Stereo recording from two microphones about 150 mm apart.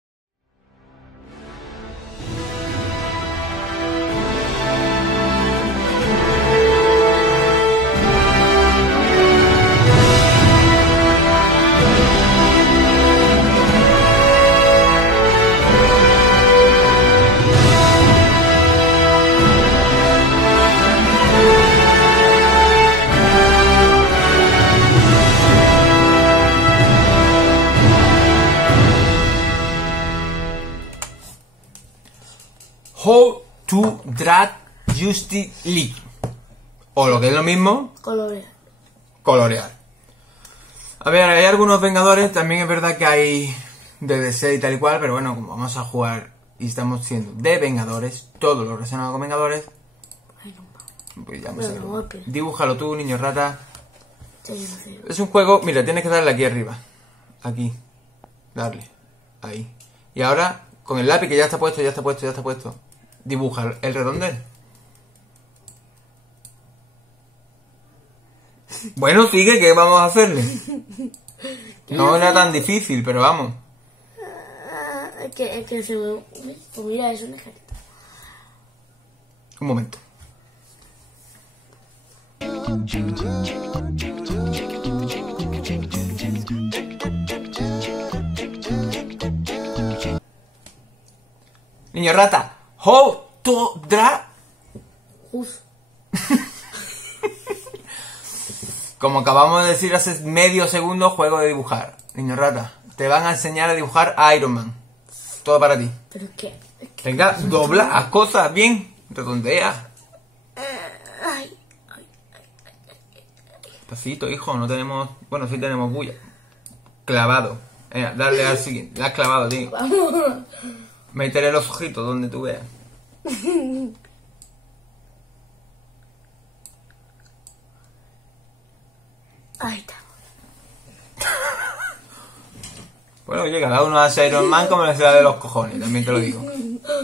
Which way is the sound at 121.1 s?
Centre (ahead or behind).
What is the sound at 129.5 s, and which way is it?
A woman's voice, 20° left (ahead or behind).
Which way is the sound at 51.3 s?
10° right (ahead or behind).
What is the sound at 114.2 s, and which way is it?
Speech, 10° right (ahead or behind).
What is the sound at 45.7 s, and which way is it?
Speech, 10° right (ahead or behind).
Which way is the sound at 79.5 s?
5° right (ahead or behind).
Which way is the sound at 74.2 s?
20° left (ahead or behind).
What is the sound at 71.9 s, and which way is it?
Speech, 10° right (ahead or behind).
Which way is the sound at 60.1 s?
Centre (ahead or behind).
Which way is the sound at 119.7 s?
25° left (ahead or behind).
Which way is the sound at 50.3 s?
20° left (ahead or behind).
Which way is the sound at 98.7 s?
10° right (ahead or behind).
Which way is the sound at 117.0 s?
10° right (ahead or behind).